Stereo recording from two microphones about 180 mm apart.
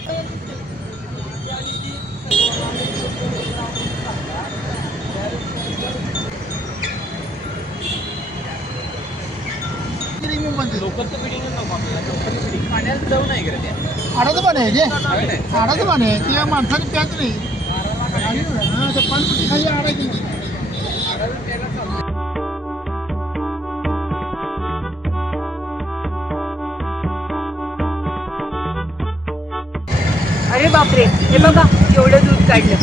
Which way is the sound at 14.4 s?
20° right (ahead or behind).